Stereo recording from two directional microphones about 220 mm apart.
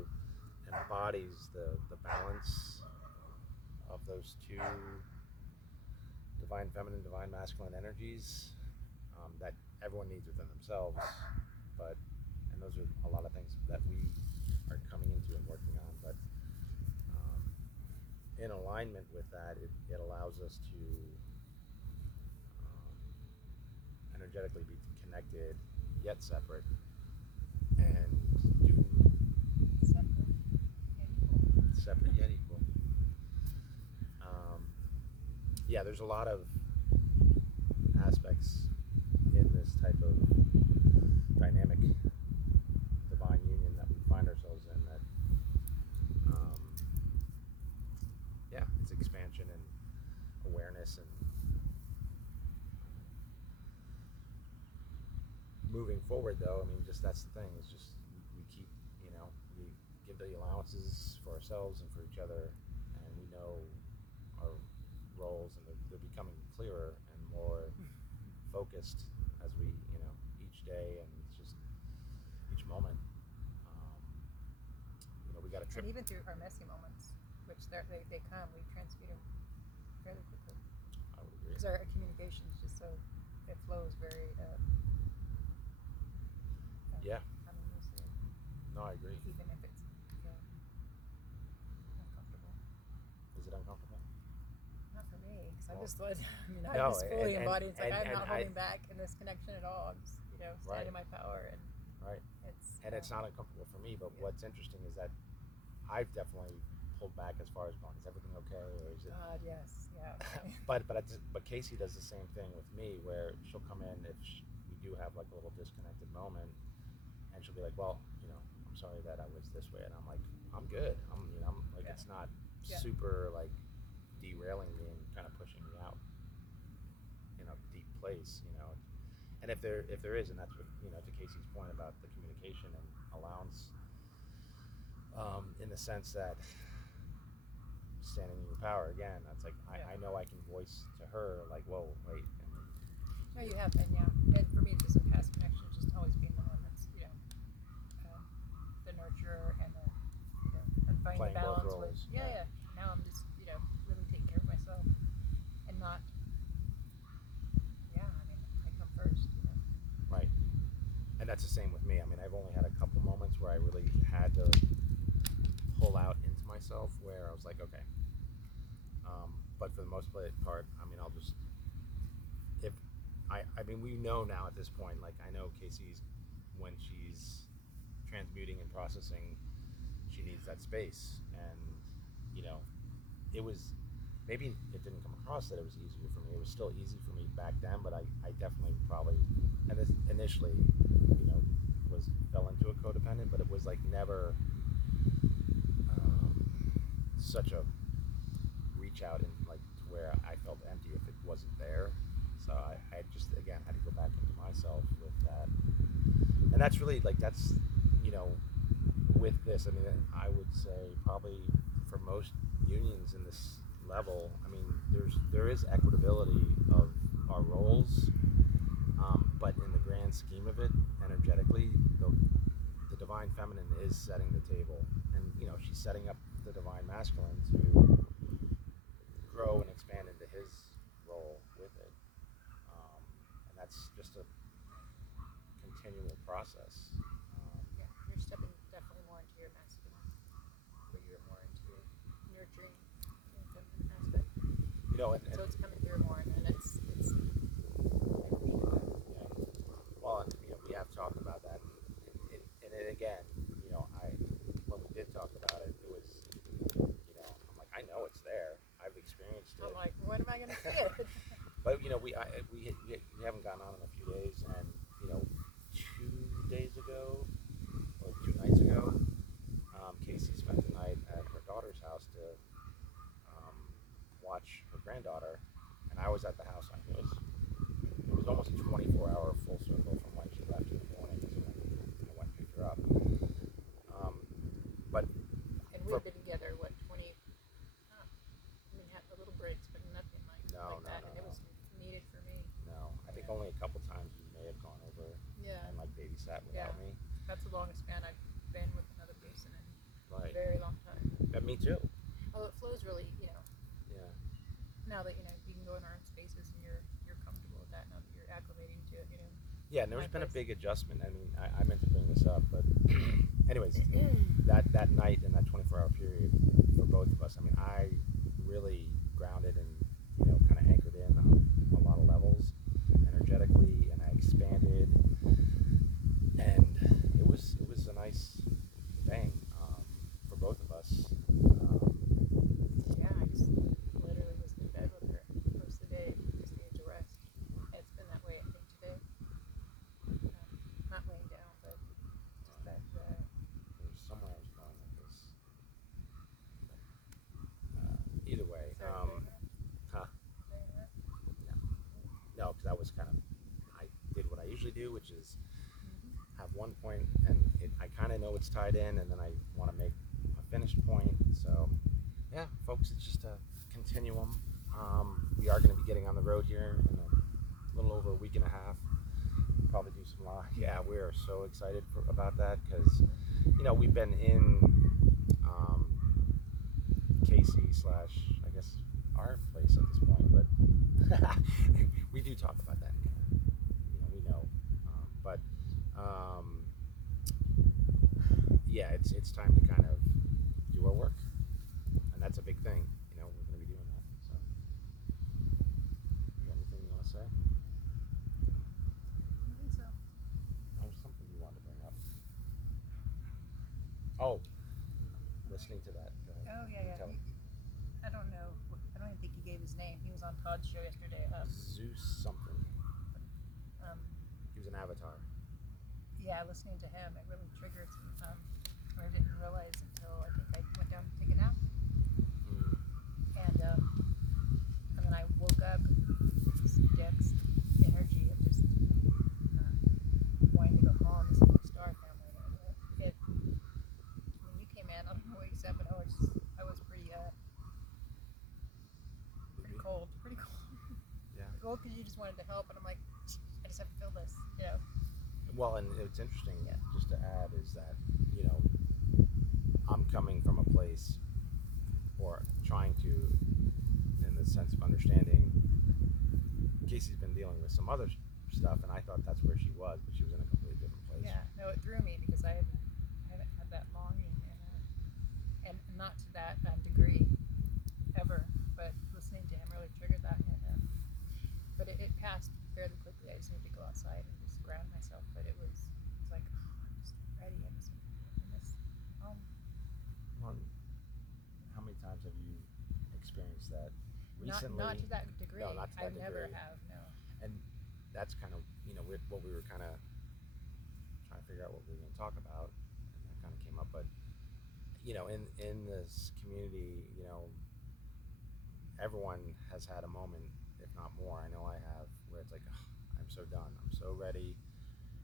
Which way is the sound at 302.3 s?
15° right (ahead or behind).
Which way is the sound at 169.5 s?
Centre (ahead or behind).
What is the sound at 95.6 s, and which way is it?
Speech, 15° right (ahead or behind).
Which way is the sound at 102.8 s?
Centre (ahead or behind).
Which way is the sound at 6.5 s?
5° right (ahead or behind).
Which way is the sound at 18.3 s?
5° right (ahead or behind).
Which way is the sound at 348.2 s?
5° right (ahead or behind).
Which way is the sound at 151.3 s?
15° right (ahead or behind).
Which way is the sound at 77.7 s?
15° right (ahead or behind).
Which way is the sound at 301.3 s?
Centre (ahead or behind).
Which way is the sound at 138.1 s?
5° right (ahead or behind).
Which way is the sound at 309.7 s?
Centre (ahead or behind).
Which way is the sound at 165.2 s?
20° right (ahead or behind).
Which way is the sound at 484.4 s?
10° right (ahead or behind).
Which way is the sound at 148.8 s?
15° right (ahead or behind).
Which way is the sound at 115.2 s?
10° right (ahead or behind).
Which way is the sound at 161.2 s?
Centre (ahead or behind).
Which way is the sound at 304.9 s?
15° right (ahead or behind).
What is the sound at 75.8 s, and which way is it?
Speech, 15° right (ahead or behind).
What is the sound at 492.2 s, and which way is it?
Speech, 5° right (ahead or behind).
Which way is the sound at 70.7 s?
Centre (ahead or behind).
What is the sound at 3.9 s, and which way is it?
Speech, centre (ahead or behind).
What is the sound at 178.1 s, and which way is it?
Speech, centre (ahead or behind).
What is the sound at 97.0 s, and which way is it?
Speech, centre (ahead or behind).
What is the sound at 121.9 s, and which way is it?
Speech, 5° right (ahead or behind).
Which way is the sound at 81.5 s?
15° right (ahead or behind).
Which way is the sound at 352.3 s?
5° right (ahead or behind).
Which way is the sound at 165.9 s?
5° right (ahead or behind).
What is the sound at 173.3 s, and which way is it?
Speech, 5° right (ahead or behind).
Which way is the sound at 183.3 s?
5° right (ahead or behind).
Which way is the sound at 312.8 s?
Centre (ahead or behind).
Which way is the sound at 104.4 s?
Centre (ahead or behind).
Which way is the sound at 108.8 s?
15° right (ahead or behind).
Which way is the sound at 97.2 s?
15° right (ahead or behind).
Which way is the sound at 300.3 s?
20° right (ahead or behind).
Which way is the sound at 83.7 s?
15° right (ahead or behind).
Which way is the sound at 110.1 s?
Centre (ahead or behind).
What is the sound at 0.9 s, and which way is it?
Speech, 5° right (ahead or behind).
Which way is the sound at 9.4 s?
Centre (ahead or behind).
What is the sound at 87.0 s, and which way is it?
Speech, centre (ahead or behind).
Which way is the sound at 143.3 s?
20° right (ahead or behind).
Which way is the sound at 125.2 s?
5° right (ahead or behind).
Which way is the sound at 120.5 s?
Centre (ahead or behind).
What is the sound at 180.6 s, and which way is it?
Speech, centre (ahead or behind).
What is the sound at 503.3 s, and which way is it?
Speech, centre (ahead or behind).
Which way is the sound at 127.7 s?
Centre (ahead or behind).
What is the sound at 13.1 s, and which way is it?
Speech, centre (ahead or behind).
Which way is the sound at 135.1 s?
5° right (ahead or behind).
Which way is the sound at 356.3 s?
5° right (ahead or behind).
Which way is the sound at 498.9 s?
5° right (ahead or behind).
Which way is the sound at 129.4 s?
Centre (ahead or behind).